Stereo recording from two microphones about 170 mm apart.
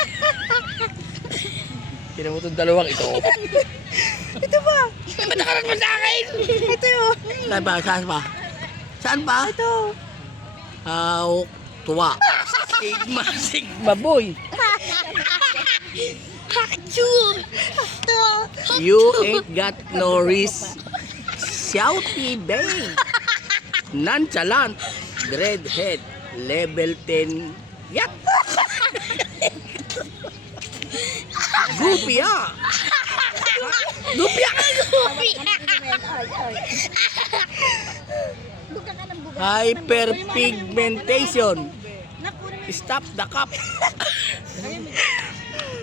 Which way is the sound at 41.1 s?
10° left (ahead or behind).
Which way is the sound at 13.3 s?
Centre (ahead or behind).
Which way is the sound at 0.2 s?
25° left (ahead or behind).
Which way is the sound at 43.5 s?
20° left (ahead or behind).